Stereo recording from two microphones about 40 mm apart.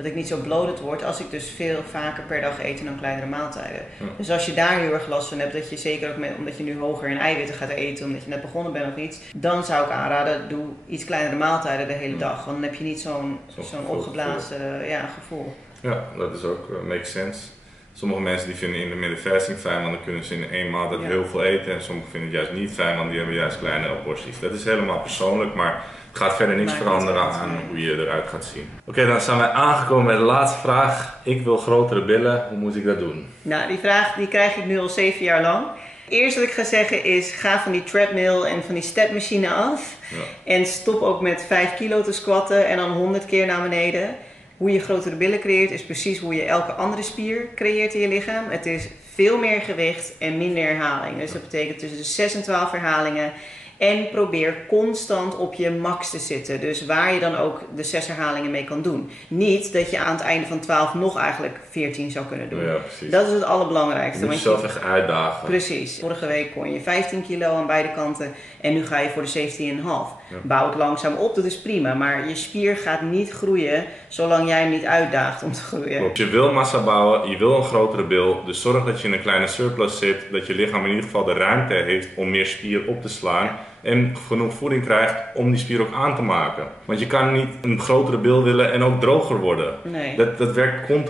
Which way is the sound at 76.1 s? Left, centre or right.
Centre.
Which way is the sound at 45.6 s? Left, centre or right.
Centre.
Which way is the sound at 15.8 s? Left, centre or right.
Centre.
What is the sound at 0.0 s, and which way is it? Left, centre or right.
Speech, centre.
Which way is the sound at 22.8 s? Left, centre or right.
Centre.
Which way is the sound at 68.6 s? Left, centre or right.
Centre.